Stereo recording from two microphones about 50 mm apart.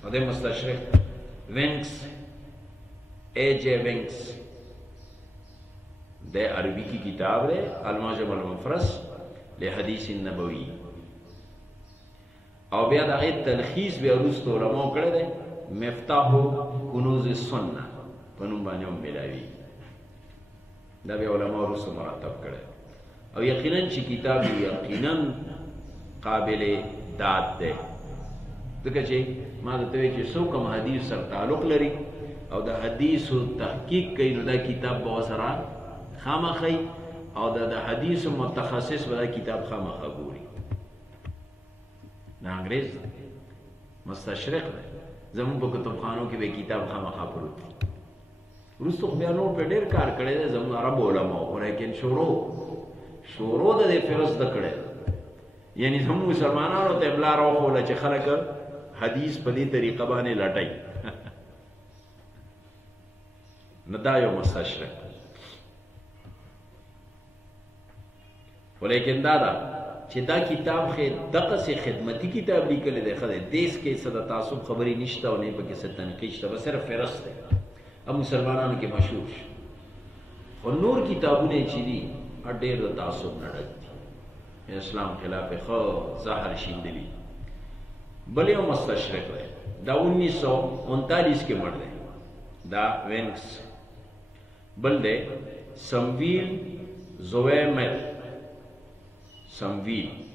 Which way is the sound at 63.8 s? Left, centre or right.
Centre.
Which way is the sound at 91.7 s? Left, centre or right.
Centre.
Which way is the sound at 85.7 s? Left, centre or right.
Centre.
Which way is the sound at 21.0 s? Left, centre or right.
Centre.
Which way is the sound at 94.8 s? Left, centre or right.
Centre.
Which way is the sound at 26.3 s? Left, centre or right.
Right.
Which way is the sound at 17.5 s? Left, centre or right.
Right.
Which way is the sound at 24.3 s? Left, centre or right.
Centre.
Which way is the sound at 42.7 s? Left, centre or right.
Centre.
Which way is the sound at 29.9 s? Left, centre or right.
Right.